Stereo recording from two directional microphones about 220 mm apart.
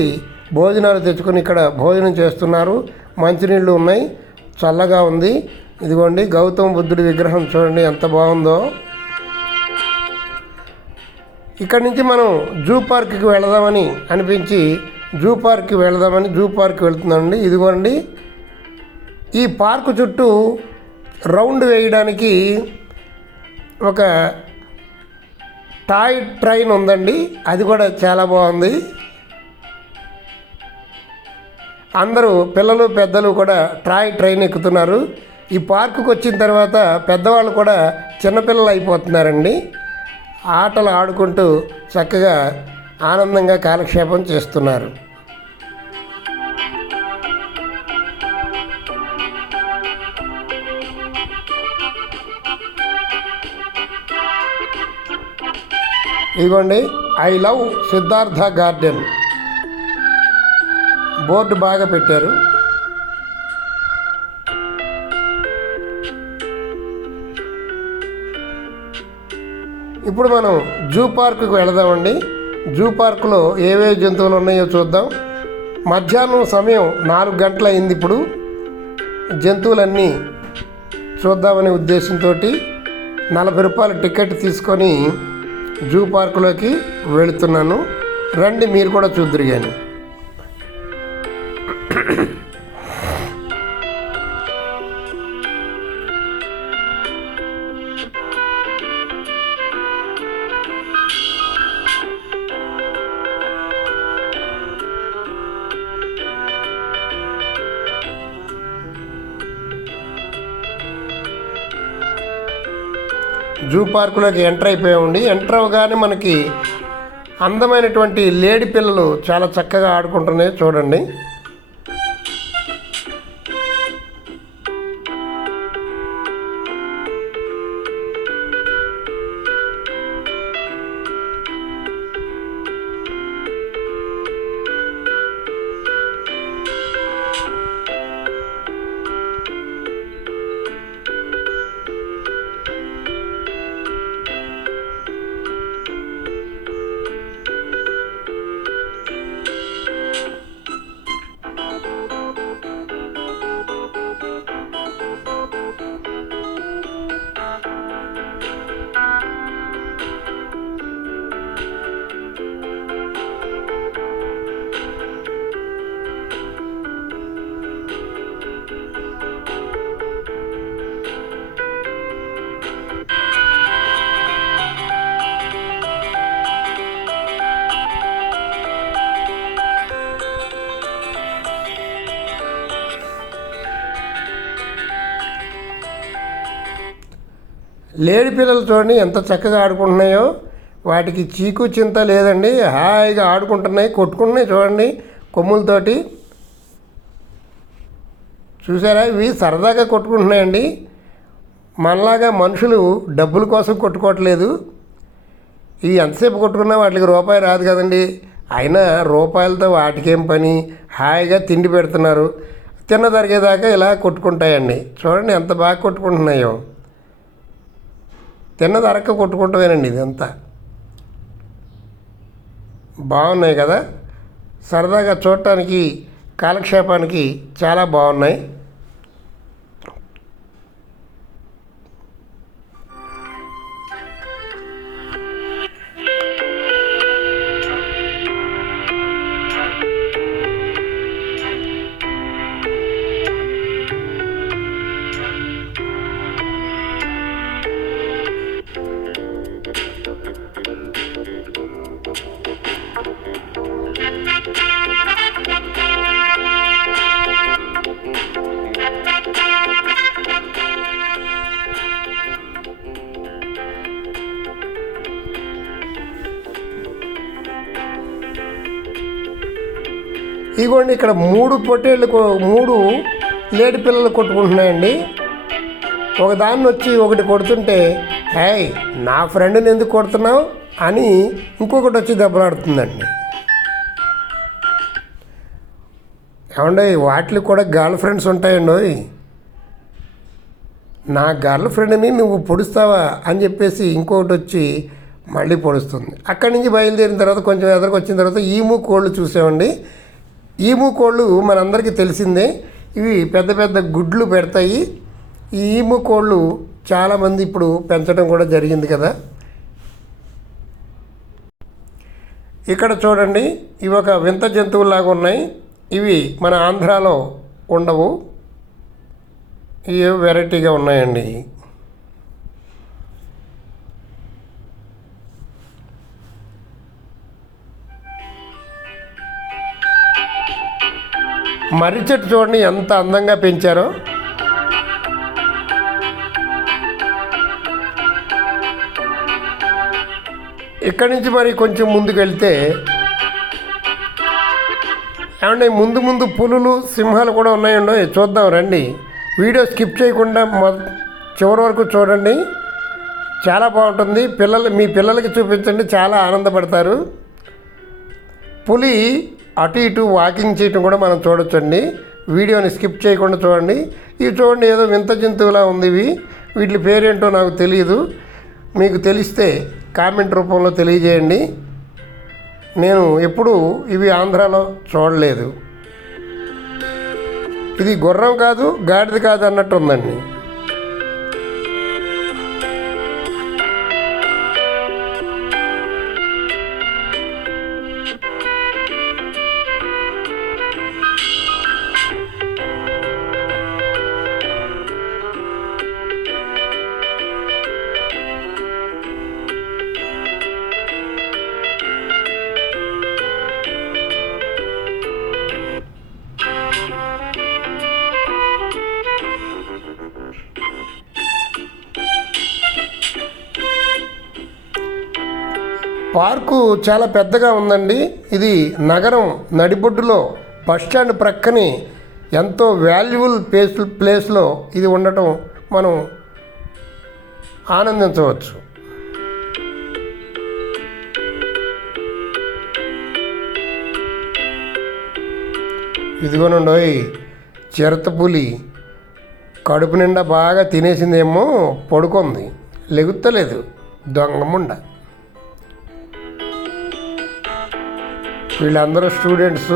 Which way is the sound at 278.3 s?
10° right (ahead or behind).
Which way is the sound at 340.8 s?
10° right (ahead or behind).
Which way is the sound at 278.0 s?
25° right (ahead or behind).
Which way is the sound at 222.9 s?
10° right (ahead or behind).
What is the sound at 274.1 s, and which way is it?
A man's voice, 25° right (ahead or behind).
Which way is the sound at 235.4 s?
30° right (ahead or behind).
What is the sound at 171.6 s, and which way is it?
Music, 40° right (ahead or behind).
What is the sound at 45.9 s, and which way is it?
Music, 15° right (ahead or behind).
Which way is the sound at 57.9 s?
15° right (ahead or behind).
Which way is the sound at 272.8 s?
30° right (ahead or behind).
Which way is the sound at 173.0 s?
45° right (ahead or behind).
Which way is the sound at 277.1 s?
25° right (ahead or behind).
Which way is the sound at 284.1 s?
25° right (ahead or behind).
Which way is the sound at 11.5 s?
15° right (ahead or behind).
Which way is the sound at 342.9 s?
20° right (ahead or behind).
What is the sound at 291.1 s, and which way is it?
Speech, 10° right (ahead or behind).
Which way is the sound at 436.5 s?
10° right (ahead or behind).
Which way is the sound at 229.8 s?
Centre (ahead or behind).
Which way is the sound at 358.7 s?
10° right (ahead or behind).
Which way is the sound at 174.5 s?
20° right (ahead or behind).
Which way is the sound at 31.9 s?
10° right (ahead or behind).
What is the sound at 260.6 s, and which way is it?
Music, 30° right (ahead or behind).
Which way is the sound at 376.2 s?
20° right (ahead or behind).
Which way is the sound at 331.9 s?
5° right (ahead or behind).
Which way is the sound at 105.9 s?
30° right (ahead or behind).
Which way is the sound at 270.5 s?
10° right (ahead or behind).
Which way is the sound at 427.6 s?
10° right (ahead or behind).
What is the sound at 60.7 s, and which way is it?
Music, 40° right (ahead or behind).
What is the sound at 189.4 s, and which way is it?
Speech, 10° right (ahead or behind).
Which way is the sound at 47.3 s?
40° right (ahead or behind).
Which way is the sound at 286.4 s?
15° right (ahead or behind).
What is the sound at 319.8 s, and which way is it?
Speech, 10° right (ahead or behind).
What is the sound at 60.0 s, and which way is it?
Music, 20° right (ahead or behind).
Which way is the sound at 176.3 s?
20° right (ahead or behind).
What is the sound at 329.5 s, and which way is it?
Music, 5° right (ahead or behind).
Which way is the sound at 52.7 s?
45° right (ahead or behind).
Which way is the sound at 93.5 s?
35° right (ahead or behind).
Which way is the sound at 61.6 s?
15° right (ahead or behind).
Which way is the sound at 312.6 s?
10° right (ahead or behind).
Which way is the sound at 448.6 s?
10° right (ahead or behind).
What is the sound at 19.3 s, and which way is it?
Speech, 15° right (ahead or behind).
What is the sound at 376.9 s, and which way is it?
Music, 35° right (ahead or behind).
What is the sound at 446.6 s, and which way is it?
Music, 35° right (ahead or behind).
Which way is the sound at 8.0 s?
15° right (ahead or behind).